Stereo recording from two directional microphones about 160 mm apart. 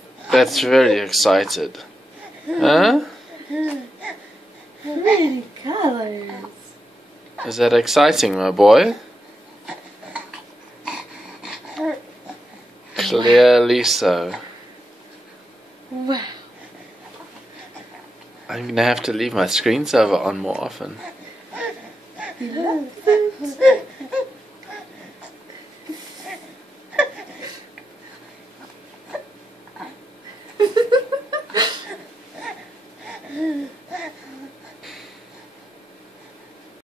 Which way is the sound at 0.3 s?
Centre (ahead or behind).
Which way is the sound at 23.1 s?
Centre (ahead or behind).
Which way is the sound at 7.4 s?
Centre (ahead or behind).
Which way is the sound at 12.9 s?
Centre (ahead or behind).